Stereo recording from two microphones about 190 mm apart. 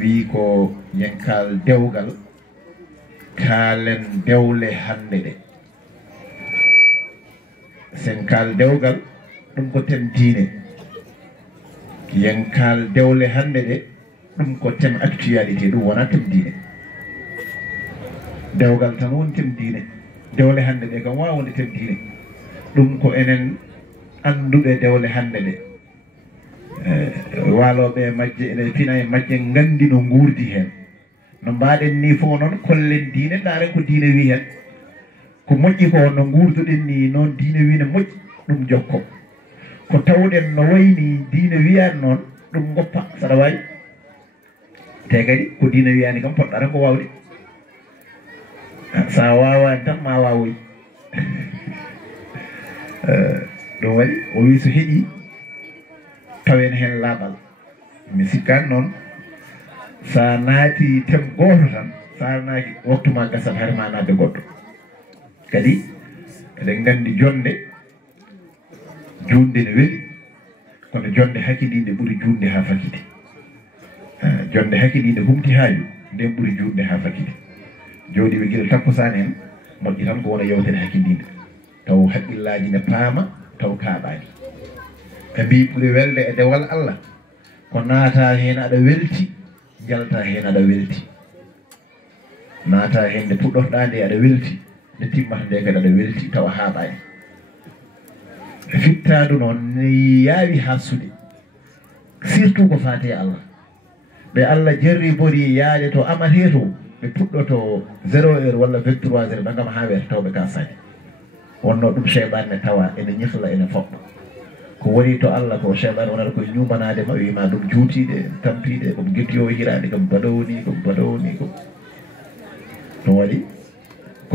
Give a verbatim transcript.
wi ko yenkal dewgal kalen dewle hande de sen kal dewgal dum ko tem diine yenkal dewle hande de dum ko tem actualité du wona tem diine dewgal tan won tem diine dewle hande de kam wa wonde tem diine dum ko enen andude dewle hande de waloɓe majje ene fina e majje gandi no guurdi hen no mbaɗen ni fof noon kollen diine ɗaren ko diine wi hen ko moƴƴi ko no guurduɗen ni noon diine wi ne moƴƴi ɗum jokko ko tawɗen no wayni diine wiyani noon ɗum goppa saɗa wawi te kadi ko diine wiyani kam poɗɗa tan ko wawde sa wawani tan ma wawoy ɗum waɗi o wi so heeɗi tawen hen laaɓal mi sikkan noon sa naati tem goto tan sa naaki waktuma gasat har ma nadde goɗɗo kadi eɗen gandi jonde junde ne weeli kono jonde hakkilinde ɓuuri junde ha fakiti jonde hakkilinde humti haaju nden ɓuuri junde ha fakiti jooɗi ɓe guila takkusan en moƴƴi tan ko wona yewtere hakkilinde taw haqqillaji ne paama taw kaaɓani ɓe mbi ɓuuri welde e dewal Allah ko naata hen aɗa welti jalta hen aɗa welti naata hen nde puɗɗotoɗa nde aɗa welti nde timmata nde kadi aɗa welti tawa haaɓani fittadu noon ne yaawi hassude surtout ko fate Allah ɓe Allah jerri bori yaade to amate to ɓe puɗɗoto zéro heure walla vingt trois heures ɓe gam ha weeta tawɓe kasani wonno ɗum cheyɓanne tawa ene ñifla ene foɓɓa ko woni to Allah ko cheyɓan wonata koye ñumanade ma wima ɗum juutiɗe tampide komi guettiyo hirade komi badowni komi badowni ko ɗum waɗi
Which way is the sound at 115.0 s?
60° left (ahead or behind).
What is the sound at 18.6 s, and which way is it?
Speech, 55° left (ahead or behind).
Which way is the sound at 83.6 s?
60° left (ahead or behind).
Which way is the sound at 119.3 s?
60° left (ahead or behind).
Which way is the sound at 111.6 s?
55° left (ahead or behind).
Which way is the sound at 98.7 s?
60° left (ahead or behind).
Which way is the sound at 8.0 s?
55° left (ahead or behind).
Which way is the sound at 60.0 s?
60° left (ahead or behind).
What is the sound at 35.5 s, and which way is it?
A man's voice, 60° left (ahead or behind).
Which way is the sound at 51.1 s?
60° left (ahead or behind).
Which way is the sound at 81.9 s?
55° left (ahead or behind).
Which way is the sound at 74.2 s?
60° left (ahead or behind).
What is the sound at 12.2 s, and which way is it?
Speech, 60° left (ahead or behind).